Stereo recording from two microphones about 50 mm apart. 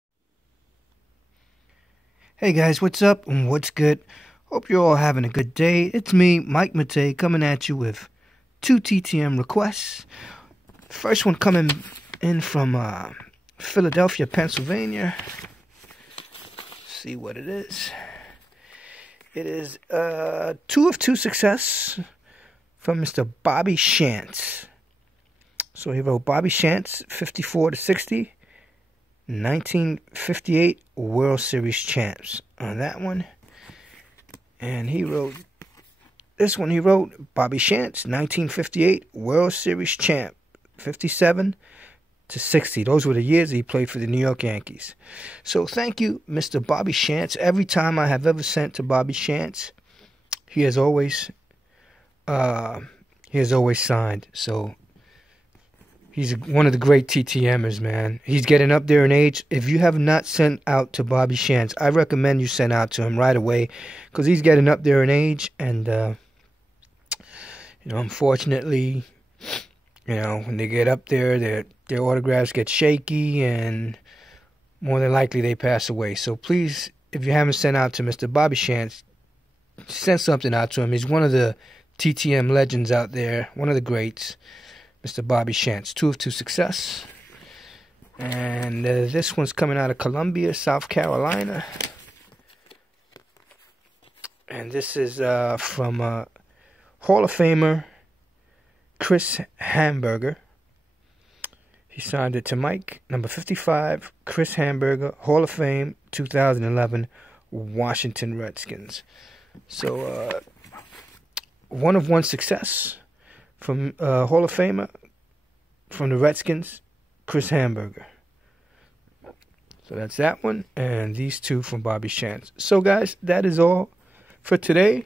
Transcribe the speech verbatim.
Hey guys, what's up and what's good? Hope you're all having a good day. It's me, Mike Matei, coming at you with two T T M requests. First one coming in from uh, Philadelphia, Pennsylvania. Let's see what it is. It is uh, two of two success from Mister Bobby Shantz. So he wrote Bobby Shantz, fifty-four to sixty. nineteen fifty-eight World Series champs on that one. And he wrote this one. He wrote Bobby Shantz, nineteen fifty-eight World Series champ, fifty-seven to sixty. Those were the years he played for the New York Yankees. So thank you, Mister Bobby Shantz. Every time I have ever sent to Bobby Shantz, he has always uh, he has always signed. So he's one of the great T T Mers, man. He's getting up there in age. If you have not sent out to Bobby Shantz, I recommend you send out to him right away because he's getting up there in age. And, uh, you know, unfortunately, you know, when they get up there, their, their autographs get shaky and more than likely they pass away. So please, if you haven't sent out to Mister Bobby Shantz, send something out to him. He's one of the T T M legends out there, one of the greats. Mister Bobby Shantz, two of two success. And uh, this one's coming out of Columbia, South Carolina. And this is uh, from uh, Hall of Famer Chris Hamburger. He signed it to Mike, number fifty-five, Chris Hamburger, Hall of Fame, two thousand eleven, Washington Redskins. So, uh, one of one success from uh, Hall of Famer, from the Redskins, Chris Hamburger. So that's that one, and these two from Bobby Shantz. So guys, that is all for today.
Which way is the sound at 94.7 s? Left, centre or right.
Right.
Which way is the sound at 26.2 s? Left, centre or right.
Right.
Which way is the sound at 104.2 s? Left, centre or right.
Right.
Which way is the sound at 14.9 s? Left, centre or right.
Left.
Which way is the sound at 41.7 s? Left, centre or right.
Right.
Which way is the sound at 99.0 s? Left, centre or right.
Right.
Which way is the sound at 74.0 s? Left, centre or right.
Centre.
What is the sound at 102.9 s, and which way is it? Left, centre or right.
Speech, right.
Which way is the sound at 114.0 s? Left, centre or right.
Right.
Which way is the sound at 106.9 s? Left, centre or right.
Centre.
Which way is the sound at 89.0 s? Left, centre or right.
Centre.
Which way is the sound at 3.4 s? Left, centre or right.
Centre.